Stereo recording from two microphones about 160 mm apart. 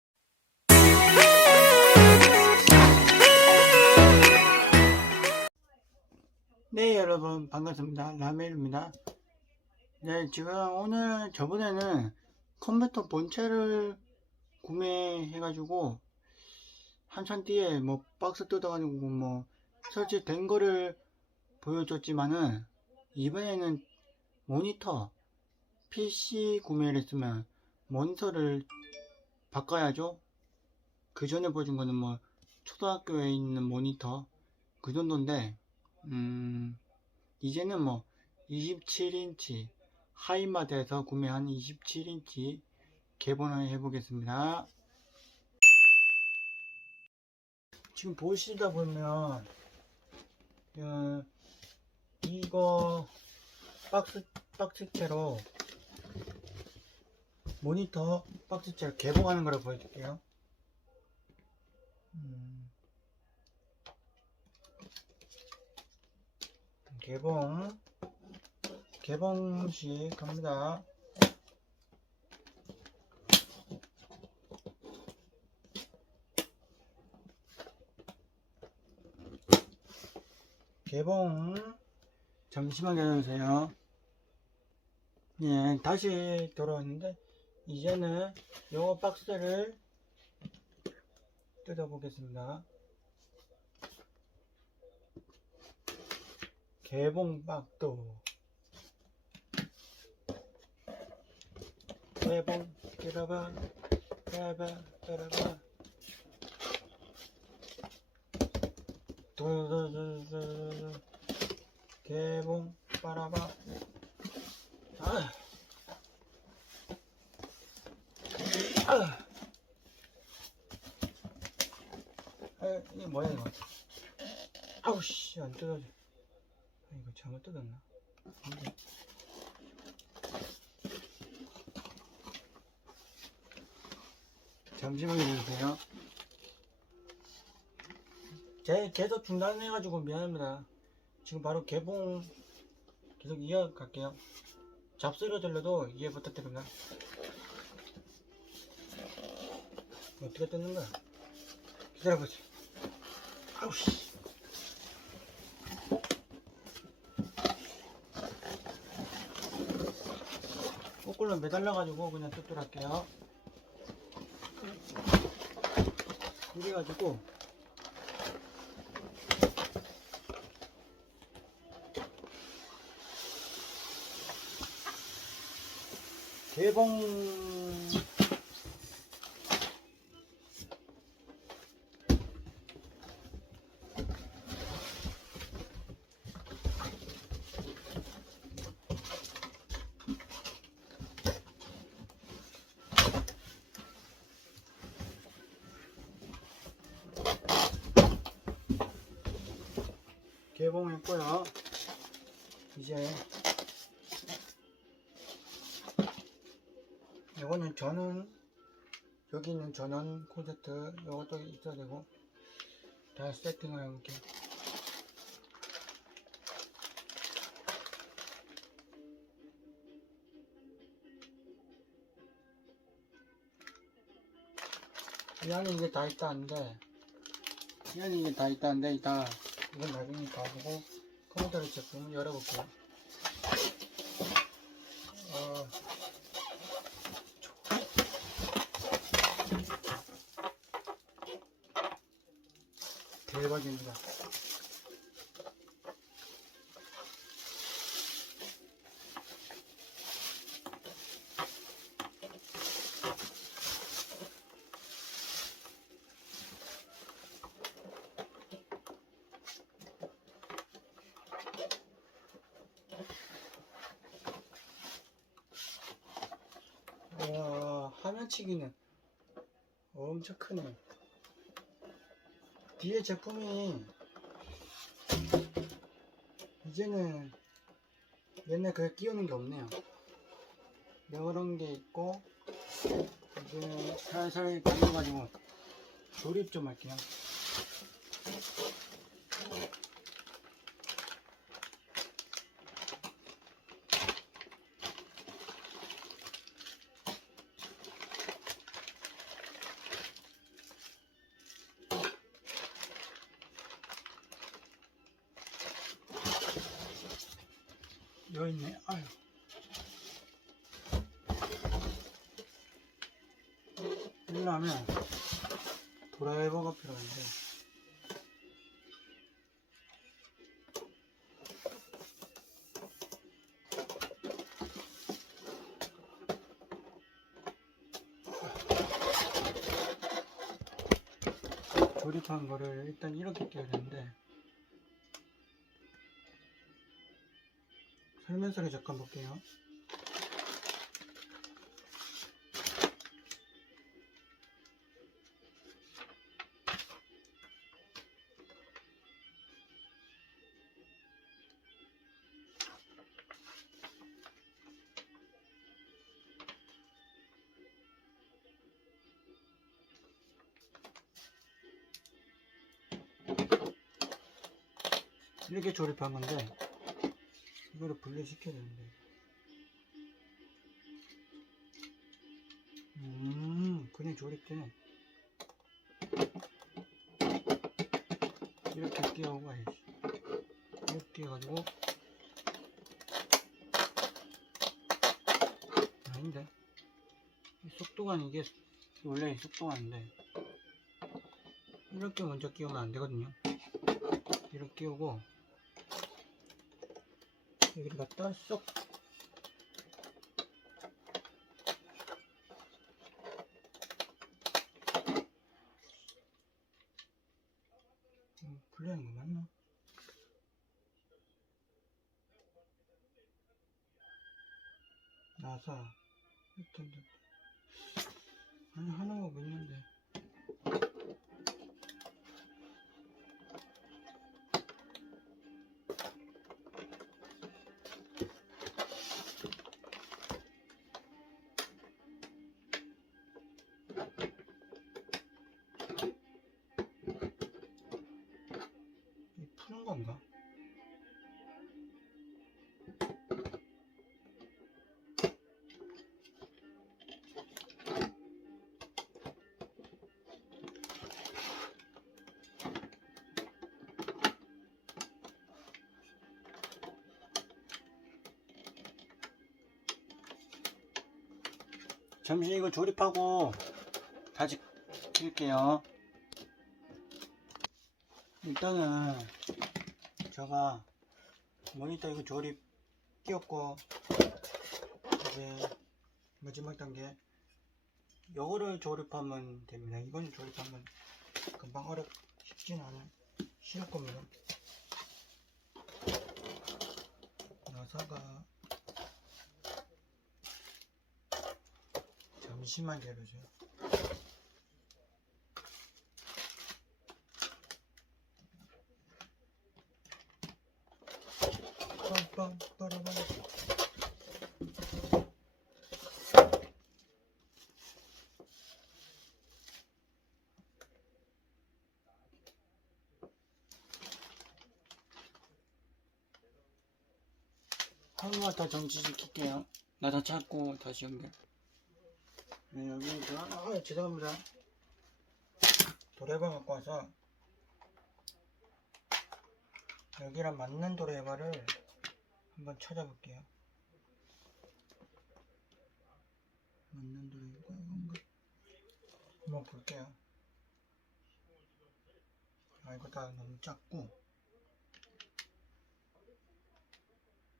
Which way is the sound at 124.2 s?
5° left (ahead or behind).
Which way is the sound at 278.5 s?
20° right (ahead or behind).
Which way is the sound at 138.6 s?
20° right (ahead or behind).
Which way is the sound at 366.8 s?
5° right (ahead or behind).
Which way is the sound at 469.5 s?
20° right (ahead or behind).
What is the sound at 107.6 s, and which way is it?
Typing, 5° left (ahead or behind).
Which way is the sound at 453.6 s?
5° right (ahead or behind).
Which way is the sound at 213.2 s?
10° right (ahead or behind).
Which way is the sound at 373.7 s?
15° right (ahead or behind).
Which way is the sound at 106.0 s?
10° left (ahead or behind).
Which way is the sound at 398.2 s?
10° right (ahead or behind).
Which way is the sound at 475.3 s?
20° right (ahead or behind).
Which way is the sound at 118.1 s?
30° left (ahead or behind).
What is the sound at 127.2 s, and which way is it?
Speech, 10° right (ahead or behind).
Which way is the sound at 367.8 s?
15° right (ahead or behind).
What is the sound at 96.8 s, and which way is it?
Speech, 10° right (ahead or behind).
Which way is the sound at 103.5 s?
15° left (ahead or behind).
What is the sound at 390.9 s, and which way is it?
Organ, 5° right (ahead or behind).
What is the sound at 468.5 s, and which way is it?
Speech, 30° right (ahead or behind).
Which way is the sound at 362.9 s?
5° right (ahead or behind).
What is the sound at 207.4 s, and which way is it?
Speech, 5° right (ahead or behind).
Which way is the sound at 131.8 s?
Centre (ahead or behind).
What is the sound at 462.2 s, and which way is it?
Speech, 15° right (ahead or behind).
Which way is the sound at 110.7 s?
5° left (ahead or behind).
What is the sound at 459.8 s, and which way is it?
Tick-tock, centre (ahead or behind).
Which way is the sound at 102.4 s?
15° left (ahead or behind).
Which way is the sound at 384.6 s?
Centre (ahead or behind).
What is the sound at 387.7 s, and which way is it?
Speech, 10° right (ahead or behind).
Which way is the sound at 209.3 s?
15° right (ahead or behind).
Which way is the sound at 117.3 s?
10° left (ahead or behind).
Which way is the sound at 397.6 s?
10° right (ahead or behind).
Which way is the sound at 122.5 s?
Centre (ahead or behind).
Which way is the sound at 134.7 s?
10° right (ahead or behind).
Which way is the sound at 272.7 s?
20° right (ahead or behind).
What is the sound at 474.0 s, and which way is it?
Scissors, centre (ahead or behind).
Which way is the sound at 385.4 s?
10° right (ahead or behind).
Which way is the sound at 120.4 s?
15° left (ahead or behind).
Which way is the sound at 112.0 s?
10° right (ahead or behind).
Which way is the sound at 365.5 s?
10° right (ahead or behind).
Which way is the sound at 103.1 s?
10° right (ahead or behind).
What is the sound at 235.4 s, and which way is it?
Fowl, centre (ahead or behind).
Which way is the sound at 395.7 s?
Centre (ahead or behind).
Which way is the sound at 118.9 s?
Centre (ahead or behind).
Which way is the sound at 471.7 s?
15° right (ahead or behind).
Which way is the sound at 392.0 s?
5° right (ahead or behind).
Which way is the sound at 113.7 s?
10° left (ahead or behind).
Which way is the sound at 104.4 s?
5° right (ahead or behind).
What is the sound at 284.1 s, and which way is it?
Speech, 20° right (ahead or behind).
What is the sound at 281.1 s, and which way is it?
Speech, 20° right (ahead or behind).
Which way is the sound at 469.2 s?
5° right (ahead or behind).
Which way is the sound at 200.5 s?
15° right (ahead or behind).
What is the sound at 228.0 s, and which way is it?
Speech, 20° right (ahead or behind).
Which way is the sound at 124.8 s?
5° right (ahead or behind).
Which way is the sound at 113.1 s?
5° right (ahead or behind).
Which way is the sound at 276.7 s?
20° right (ahead or behind).